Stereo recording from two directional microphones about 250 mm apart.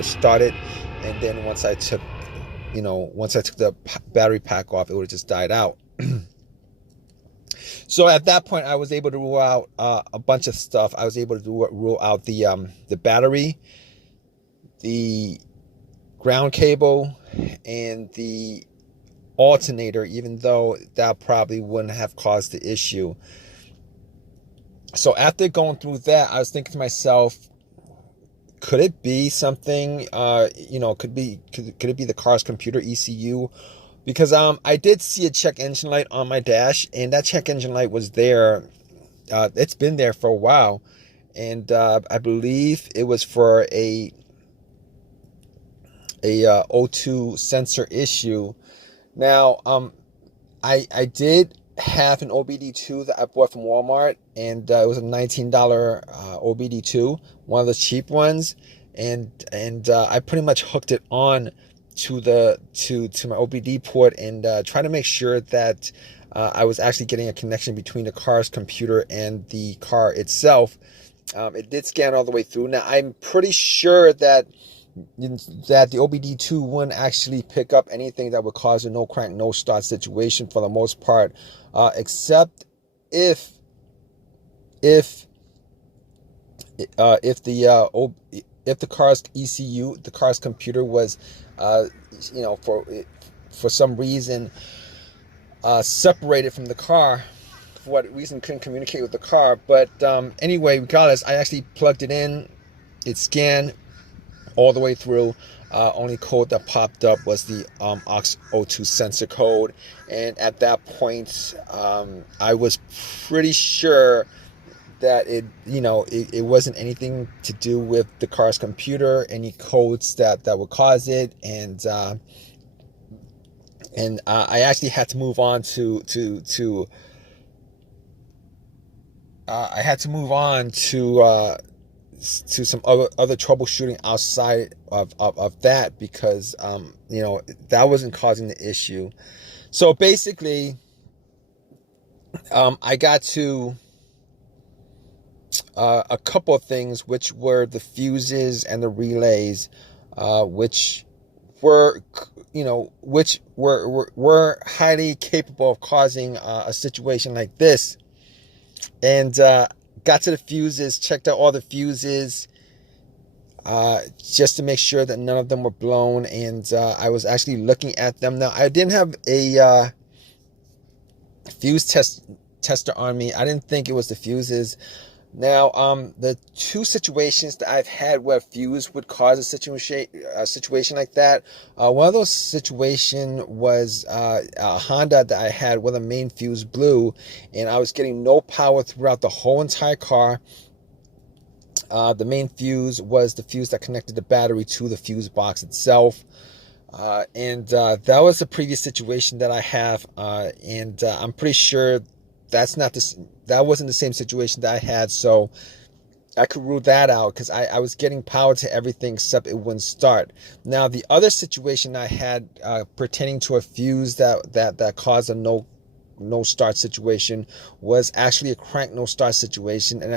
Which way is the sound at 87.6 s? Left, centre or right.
Right.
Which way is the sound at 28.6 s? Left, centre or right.
Right.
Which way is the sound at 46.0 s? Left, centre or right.
Right.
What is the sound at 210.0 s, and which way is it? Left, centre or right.
Speech, right.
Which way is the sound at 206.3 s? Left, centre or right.
Right.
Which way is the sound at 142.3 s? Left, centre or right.
Right.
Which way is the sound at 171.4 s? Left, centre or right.
Right.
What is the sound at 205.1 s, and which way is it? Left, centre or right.
Speech, right.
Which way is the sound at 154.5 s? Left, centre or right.
Right.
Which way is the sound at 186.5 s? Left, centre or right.
Right.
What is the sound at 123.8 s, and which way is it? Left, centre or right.
Speech, right.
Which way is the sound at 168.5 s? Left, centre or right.
Right.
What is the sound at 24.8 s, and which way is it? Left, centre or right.
Speech, right.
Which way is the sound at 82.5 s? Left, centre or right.
Right.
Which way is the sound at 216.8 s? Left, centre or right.
Right.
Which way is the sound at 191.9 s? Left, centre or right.
Right.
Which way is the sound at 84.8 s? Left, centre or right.
Right.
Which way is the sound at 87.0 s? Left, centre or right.
Right.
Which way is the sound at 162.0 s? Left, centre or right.
Right.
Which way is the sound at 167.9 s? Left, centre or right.
Right.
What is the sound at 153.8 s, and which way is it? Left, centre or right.
Speech, right.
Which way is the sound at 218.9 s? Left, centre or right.
Right.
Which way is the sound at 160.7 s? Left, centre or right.
Right.